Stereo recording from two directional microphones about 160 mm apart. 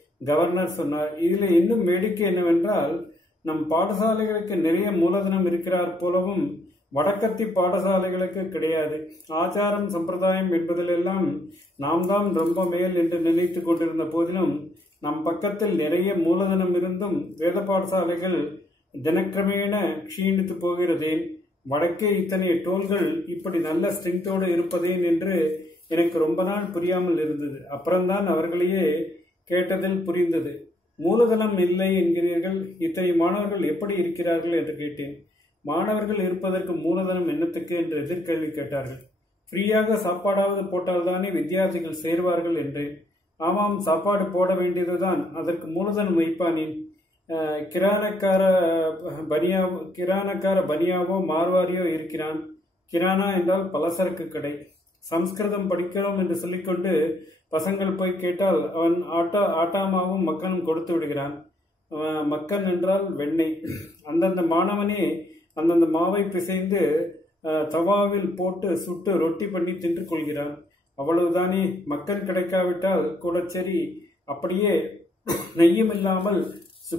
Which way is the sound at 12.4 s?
30° left (ahead or behind).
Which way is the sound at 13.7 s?
20° left (ahead or behind).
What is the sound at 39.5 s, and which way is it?
A man's voice, 20° left (ahead or behind).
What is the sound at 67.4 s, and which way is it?
A man's voice, 25° left (ahead or behind).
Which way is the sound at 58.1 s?
20° left (ahead or behind).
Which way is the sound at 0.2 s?
20° left (ahead or behind).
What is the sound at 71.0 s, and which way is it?
A man's voice, 20° left (ahead or behind).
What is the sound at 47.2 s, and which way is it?
A man's voice, 20° left (ahead or behind).